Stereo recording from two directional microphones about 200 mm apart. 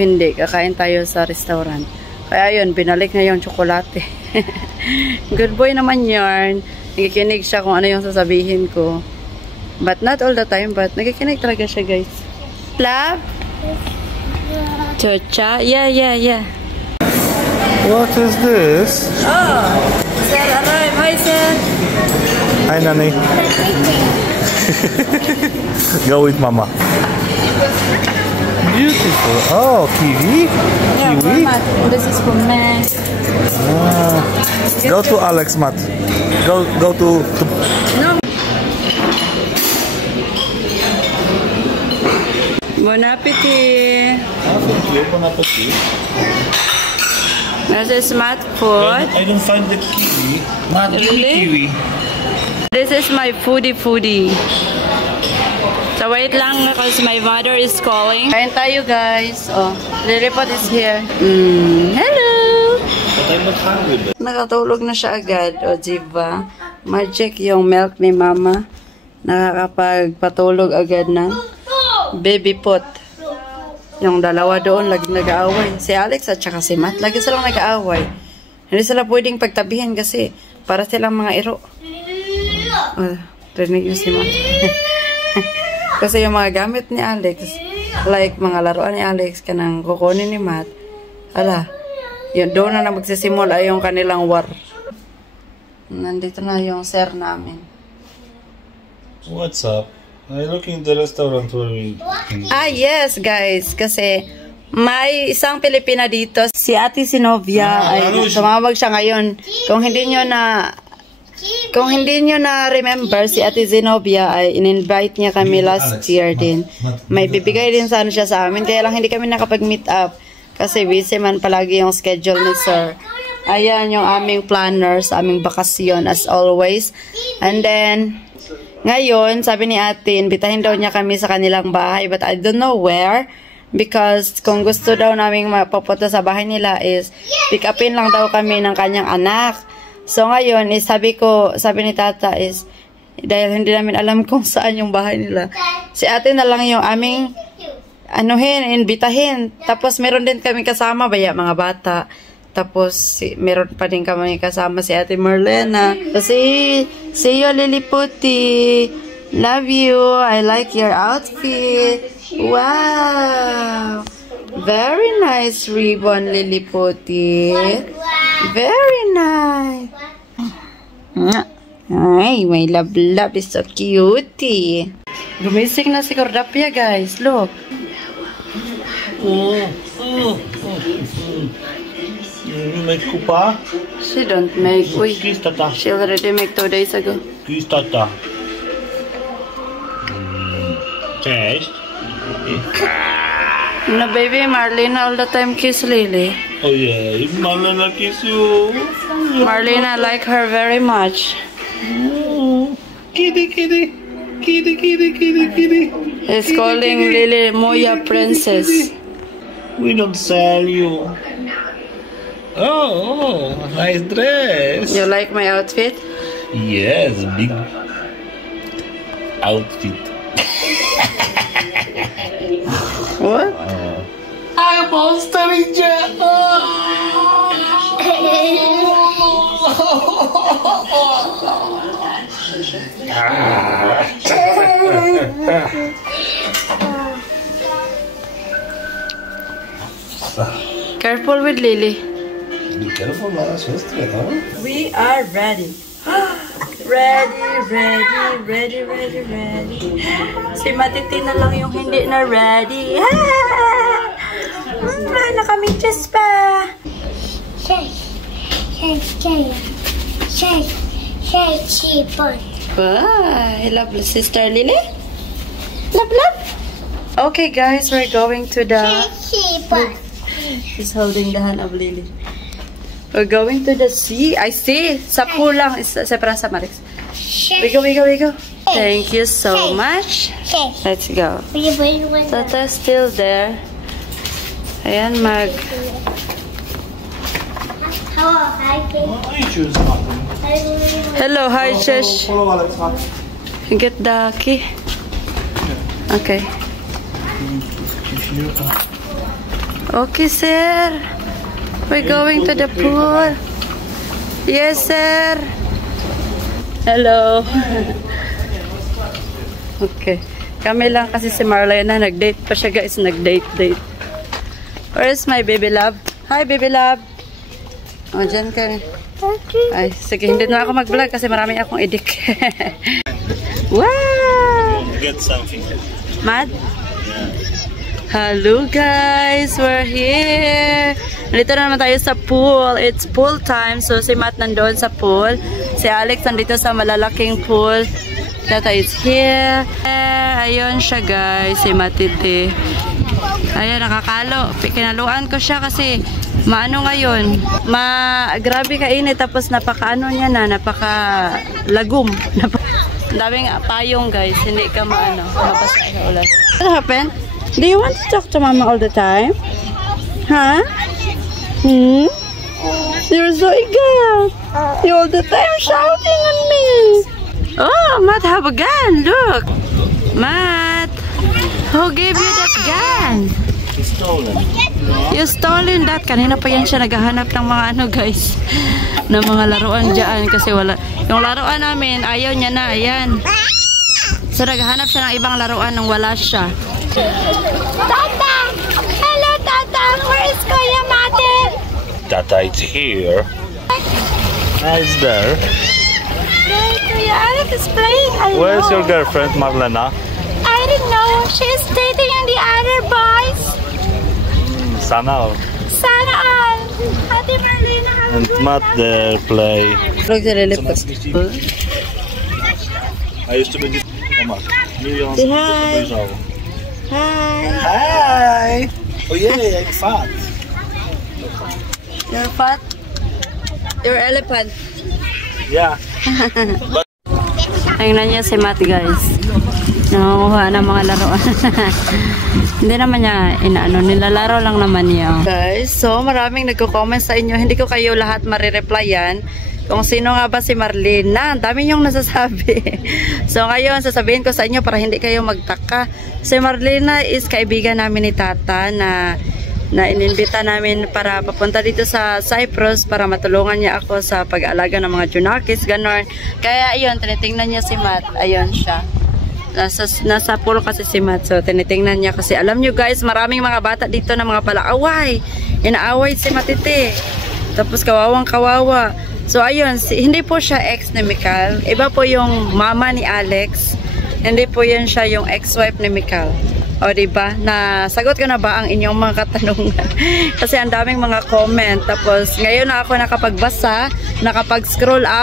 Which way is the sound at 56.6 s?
35° right (ahead or behind).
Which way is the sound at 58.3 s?
5° right (ahead or behind).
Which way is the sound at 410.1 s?
Centre (ahead or behind).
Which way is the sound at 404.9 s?
10° right (ahead or behind).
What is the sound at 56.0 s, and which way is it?
Speech, 20° right (ahead or behind).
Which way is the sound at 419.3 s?
35° right (ahead or behind).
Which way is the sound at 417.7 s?
10° left (ahead or behind).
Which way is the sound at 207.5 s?
30° right (ahead or behind).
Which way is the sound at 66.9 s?
5° right (ahead or behind).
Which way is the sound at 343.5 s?
20° right (ahead or behind).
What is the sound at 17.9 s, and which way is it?
Speech, 10° right (ahead or behind).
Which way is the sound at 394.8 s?
15° right (ahead or behind).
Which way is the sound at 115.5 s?
5° right (ahead or behind).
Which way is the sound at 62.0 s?
20° right (ahead or behind).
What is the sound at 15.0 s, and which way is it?
Speech, 30° right (ahead or behind).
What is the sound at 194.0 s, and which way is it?
Speech, 5° right (ahead or behind).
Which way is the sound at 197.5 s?
5° right (ahead or behind).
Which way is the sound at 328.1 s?
5° right (ahead or behind).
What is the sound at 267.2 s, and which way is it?
Speech, 5° right (ahead or behind).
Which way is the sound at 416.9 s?
40° left (ahead or behind).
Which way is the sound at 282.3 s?
10° left (ahead or behind).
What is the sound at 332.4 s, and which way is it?
Speech, 10° right (ahead or behind).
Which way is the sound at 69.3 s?
5° left (ahead or behind).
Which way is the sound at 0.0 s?
10° right (ahead or behind).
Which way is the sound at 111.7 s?
5° right (ahead or behind).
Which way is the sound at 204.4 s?
5° right (ahead or behind).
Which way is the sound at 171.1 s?
20° right (ahead or behind).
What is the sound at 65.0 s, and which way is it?
Speech, centre (ahead or behind).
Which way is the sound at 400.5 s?
30° right (ahead or behind).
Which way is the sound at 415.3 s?
35° left (ahead or behind).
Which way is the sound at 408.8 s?
10° right (ahead or behind).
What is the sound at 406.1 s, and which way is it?
Child singing, centre (ahead or behind).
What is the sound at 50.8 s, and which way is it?
A woman's voice, 30° right (ahead or behind).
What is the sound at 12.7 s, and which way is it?
Speech, 10° right (ahead or behind).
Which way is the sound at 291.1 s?
15° right (ahead or behind).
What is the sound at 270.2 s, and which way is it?
Speech, 20° left (ahead or behind).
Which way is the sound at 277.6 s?
5° right (ahead or behind).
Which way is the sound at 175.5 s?
10° right (ahead or behind).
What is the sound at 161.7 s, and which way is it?
A woman's voice, 15° left (ahead or behind).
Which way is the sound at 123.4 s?
10° left (ahead or behind).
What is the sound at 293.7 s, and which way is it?
Speech, 30° right (ahead or behind).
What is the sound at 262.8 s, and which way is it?
A woman's voice, 50° right (ahead or behind).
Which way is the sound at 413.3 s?
50° right (ahead or behind).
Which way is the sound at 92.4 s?
10° right (ahead or behind).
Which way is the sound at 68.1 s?
10° left (ahead or behind).